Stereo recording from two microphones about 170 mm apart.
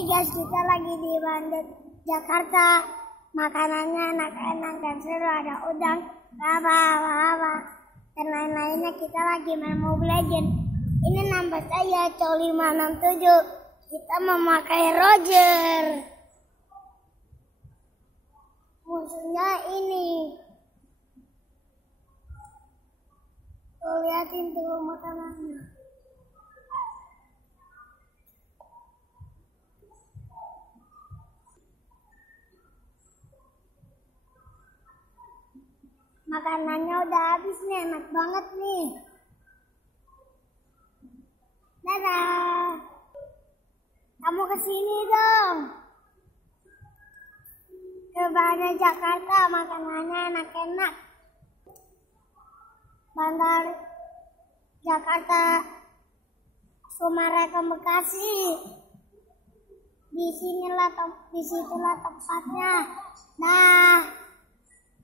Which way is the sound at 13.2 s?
Centre (ahead or behind).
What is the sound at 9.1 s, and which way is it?
A child's voice, 5° left (ahead or behind).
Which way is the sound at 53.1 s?
20° left (ahead or behind).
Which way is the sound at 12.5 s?
15° right (ahead or behind).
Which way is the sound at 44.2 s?
10° left (ahead or behind).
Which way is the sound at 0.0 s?
20° left (ahead or behind).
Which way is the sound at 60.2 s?
20° left (ahead or behind).